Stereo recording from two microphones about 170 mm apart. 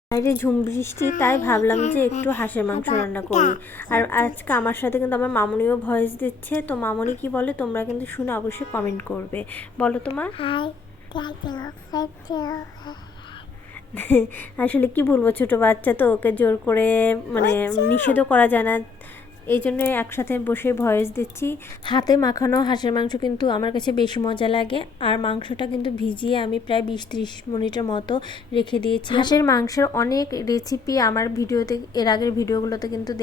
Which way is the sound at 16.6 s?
10° left (ahead or behind).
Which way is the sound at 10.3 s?
30° left (ahead or behind).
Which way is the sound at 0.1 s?
15° left (ahead or behind).